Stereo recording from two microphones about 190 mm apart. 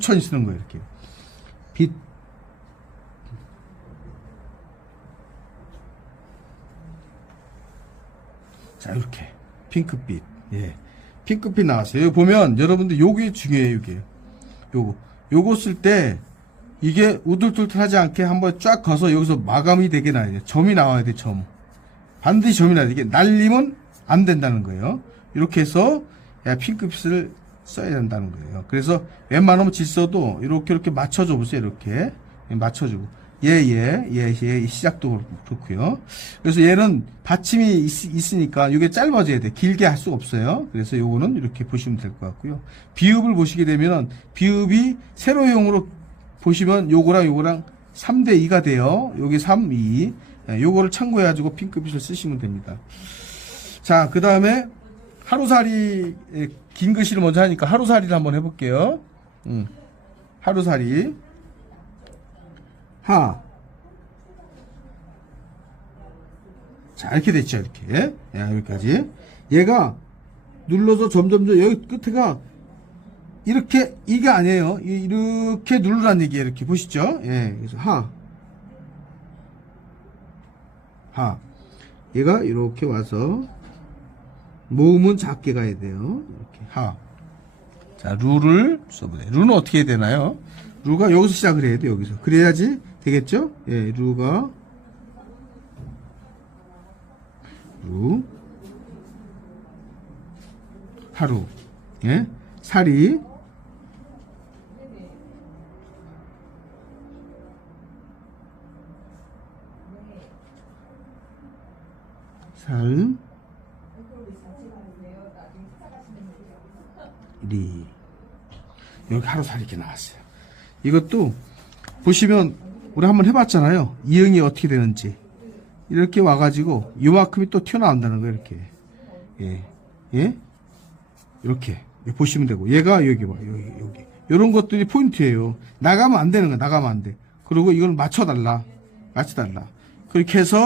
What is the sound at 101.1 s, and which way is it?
A man's voice, 55° right (ahead or behind).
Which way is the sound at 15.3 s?
50° right (ahead or behind).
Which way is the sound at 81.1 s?
55° right (ahead or behind).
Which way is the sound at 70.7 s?
50° right (ahead or behind).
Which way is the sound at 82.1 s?
50° right (ahead or behind).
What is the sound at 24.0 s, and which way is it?
A man's voice, 50° right (ahead or behind).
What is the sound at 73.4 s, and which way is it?
A man's voice, 50° right (ahead or behind).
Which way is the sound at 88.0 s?
60° right (ahead or behind).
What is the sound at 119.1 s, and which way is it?
A man's voice, 50° right (ahead or behind).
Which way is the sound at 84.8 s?
55° right (ahead or behind).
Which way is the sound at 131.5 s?
45° right (ahead or behind).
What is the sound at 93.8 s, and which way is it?
Speech, 55° right (ahead or behind).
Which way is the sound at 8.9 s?
50° right (ahead or behind).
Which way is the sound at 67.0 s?
55° right (ahead or behind).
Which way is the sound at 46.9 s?
55° right (ahead or behind).